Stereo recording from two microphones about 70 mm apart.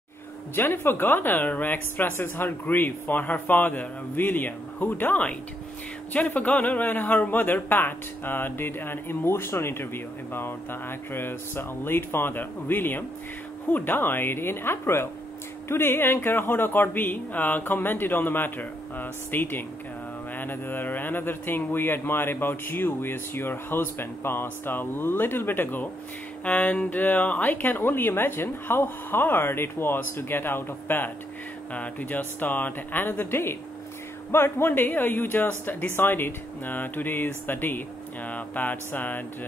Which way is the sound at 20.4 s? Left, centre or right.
Left.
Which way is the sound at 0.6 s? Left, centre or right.
Left.